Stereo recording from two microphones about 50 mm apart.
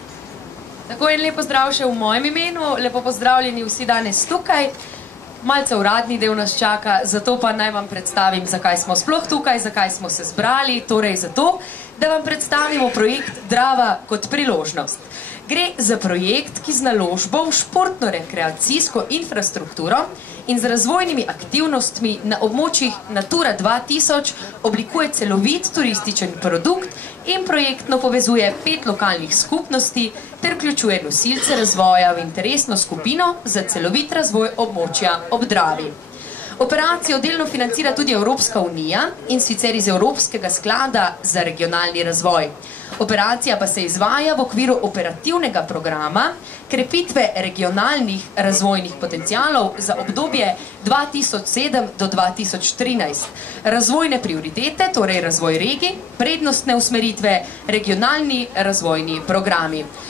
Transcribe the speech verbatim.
Tako en lep pozdrav še v mojem imenu, lepo pozdravljeni vsi danes tukaj. Malce uradni del nas čaka, zato pa naj vam predstavim, zakaj smo sploh tukaj, zakaj smo se zbrali, torej zato, da vam predstavimo projekt Drava kot priložnost. Gre za projekt, ki z naložbo v športno-rekreacijsko infrastrukturo in z razvojnimi aktivnostmi na območjih Natura dva tisoč oblikuje celovit turističen produkt in projektno povezuje pet lokalnih skupnosti ter vključuje nosilce razvoja v interesno skupino za celovit razvoj območja ob Dravi. Operacijo delno financira tudi Evropska unija in sicer iz Evropskega sklada za regionalni razvoj. Operacija pa se izvaja v okviru operativnega programa krepitve regionalnih razvojnih potencialov za obdobje dva tisoč sedem do dva tisoč trinajst. Razvojne prioritete, torej razvoj regij, prednostne usmeritve, regionalni razvojni programi.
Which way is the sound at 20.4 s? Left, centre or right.
Left.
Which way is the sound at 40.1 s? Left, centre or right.
Left.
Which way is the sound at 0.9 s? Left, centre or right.
Left.